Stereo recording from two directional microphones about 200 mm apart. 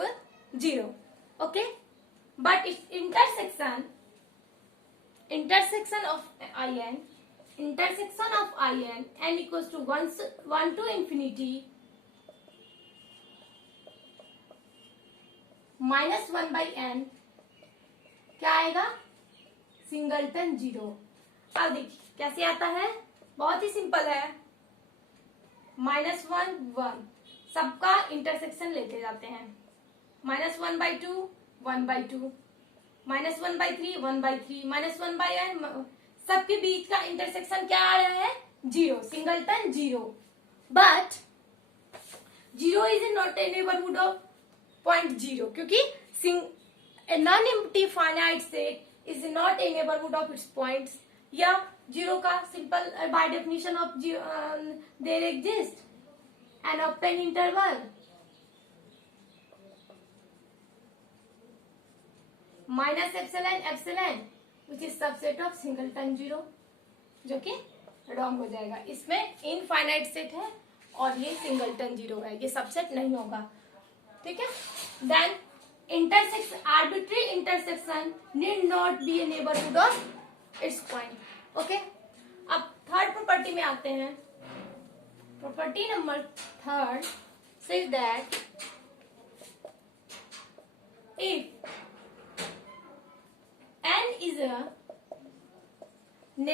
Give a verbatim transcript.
zero. Okay, but its intersection intersection of in intersection of in n equals to one one to infinity minus one by N क्या आएगा, singleton zero. अब देखिए कैसे आता है, बहुत ही सिंपल है, माइनस वन वन सबका इंटरसेक्शन लेते जाते हैं, minus one by two one by two, minus one by three one by three, minus one by N, सबके बीच का इंटरसेक्शन क्या आ रहा है, zero, singleton zero. But zero is not a neighbourhood of point zero, क्योंकि non empty finite set is not a neighbourhood of its points, या zero का simple by definition of their exist an open interval minus epsilon epsilon which is subset of singleton zero, जो कि wrong हो जाएगा। इसमें infinite set है और ये सिंगलटन जीरो है, ये सबसेट नहीं होगा, ठीक है। Then intersection, arbitrary intersection need not be A neighbourhood of its point. Okay, अब थर्ड प्रॉपर्टी में आते हैं। Property number third says that if n is a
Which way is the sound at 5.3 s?
5° left (ahead or behind).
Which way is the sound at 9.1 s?
10° right (ahead or behind).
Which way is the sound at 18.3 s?
10° right (ahead or behind).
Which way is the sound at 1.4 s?
10° left (ahead or behind).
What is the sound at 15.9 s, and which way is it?
A woman's voice, 10° right (ahead or behind).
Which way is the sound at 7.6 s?
10° right (ahead or behind).